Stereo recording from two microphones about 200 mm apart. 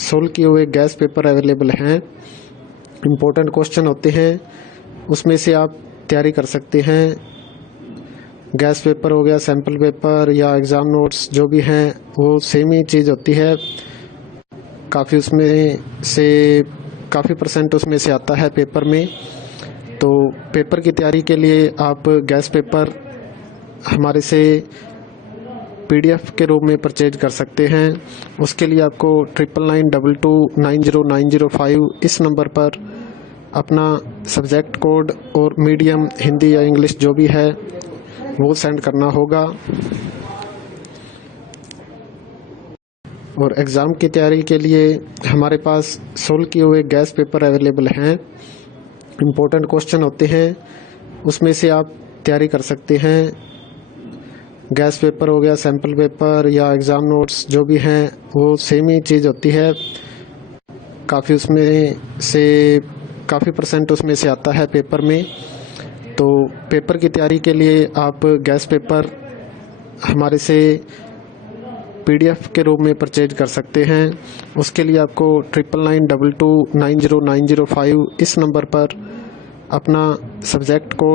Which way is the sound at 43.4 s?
50° left (ahead or behind).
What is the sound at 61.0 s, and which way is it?
A man's voice, 50° left (ahead or behind).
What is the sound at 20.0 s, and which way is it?
Speech, 55° left (ahead or behind).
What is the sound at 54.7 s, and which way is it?
A man's voice, 50° left (ahead or behind).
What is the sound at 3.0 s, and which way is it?
A man's voice, 50° left (ahead or behind).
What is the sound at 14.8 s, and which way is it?
A man's voice, 55° left (ahead or behind).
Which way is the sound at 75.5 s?
55° left (ahead or behind).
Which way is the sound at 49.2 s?
50° left (ahead or behind).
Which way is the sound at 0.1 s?
50° left (ahead or behind).